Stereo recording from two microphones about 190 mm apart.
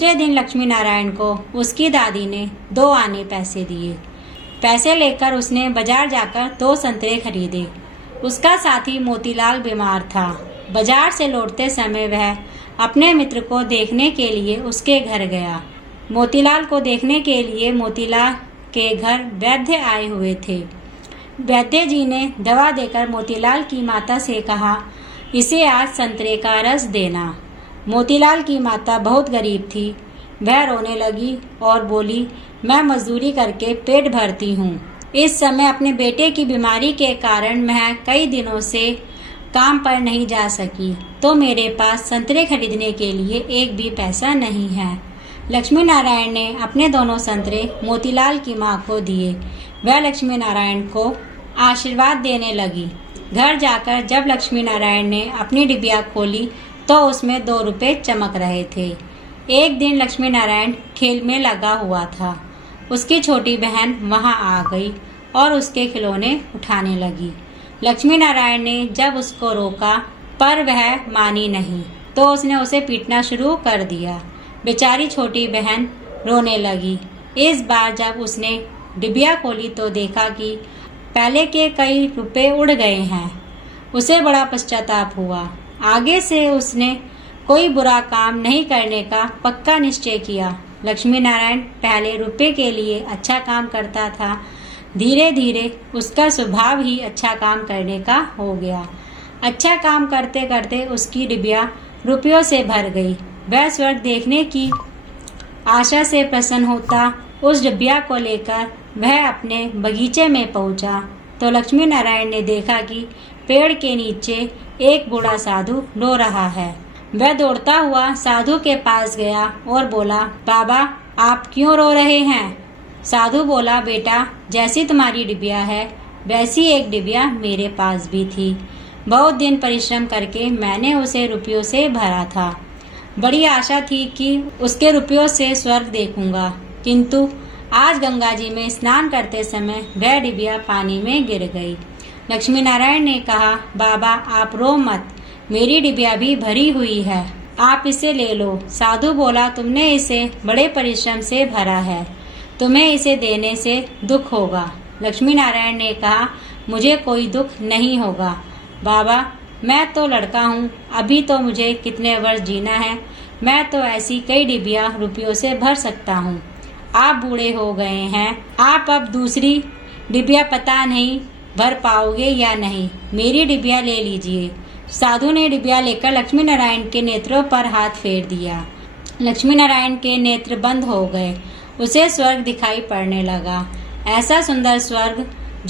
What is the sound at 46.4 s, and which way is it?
A woman's voice, 30° right (ahead or behind).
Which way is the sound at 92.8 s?
30° right (ahead or behind).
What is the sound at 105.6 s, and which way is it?
A woman's voice, 30° right (ahead or behind).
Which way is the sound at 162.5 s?
30° right (ahead or behind).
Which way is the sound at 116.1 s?
30° right (ahead or behind).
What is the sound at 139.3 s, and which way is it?
A woman's voice, 30° right (ahead or behind).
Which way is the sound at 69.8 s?
25° right (ahead or behind).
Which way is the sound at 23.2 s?
30° right (ahead or behind).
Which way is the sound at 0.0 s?
30° right (ahead or behind).